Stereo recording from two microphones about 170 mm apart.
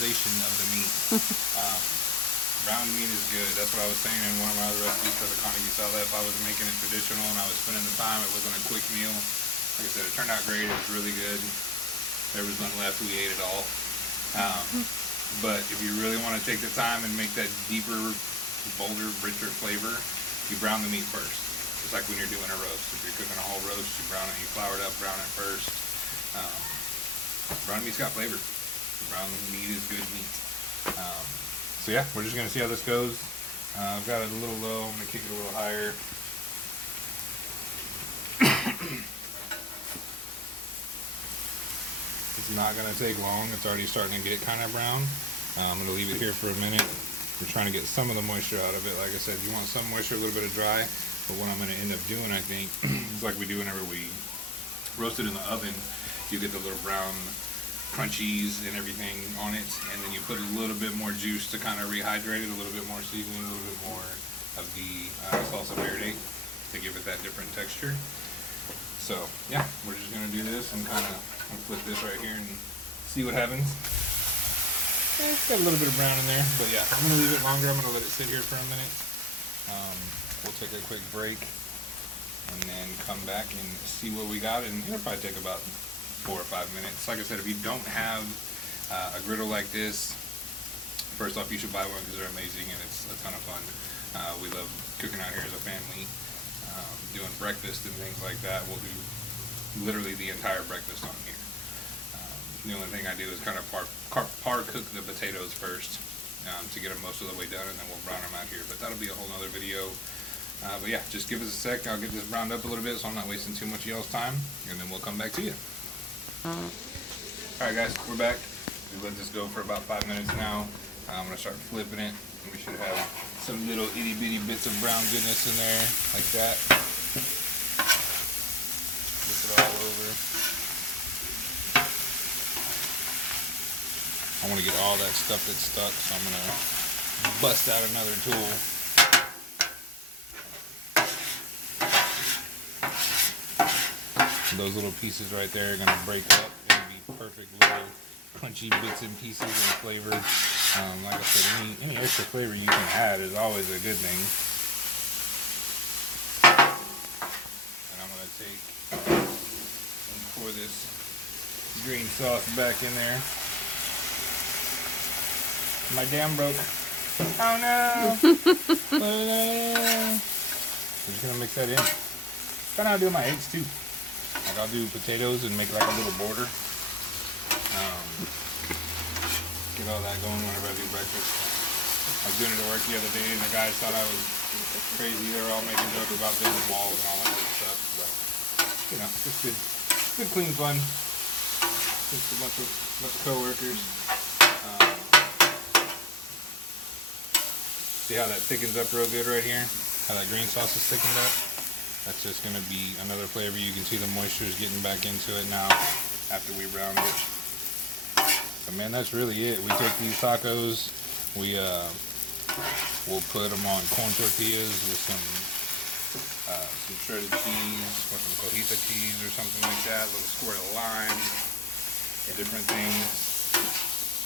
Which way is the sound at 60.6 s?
Centre (ahead or behind).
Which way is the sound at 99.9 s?
Centre (ahead or behind).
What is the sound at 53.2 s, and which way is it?
Speech, centre (ahead or behind).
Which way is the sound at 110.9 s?
Centre (ahead or behind).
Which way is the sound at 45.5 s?
50° right (ahead or behind).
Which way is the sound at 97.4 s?
Centre (ahead or behind).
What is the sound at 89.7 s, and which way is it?
Speech, centre (ahead or behind).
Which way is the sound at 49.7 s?
65° right (ahead or behind).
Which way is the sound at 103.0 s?
Centre (ahead or behind).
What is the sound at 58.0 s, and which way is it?
Speech, centre (ahead or behind).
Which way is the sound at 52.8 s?
25° right (ahead or behind).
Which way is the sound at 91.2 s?
Centre (ahead or behind).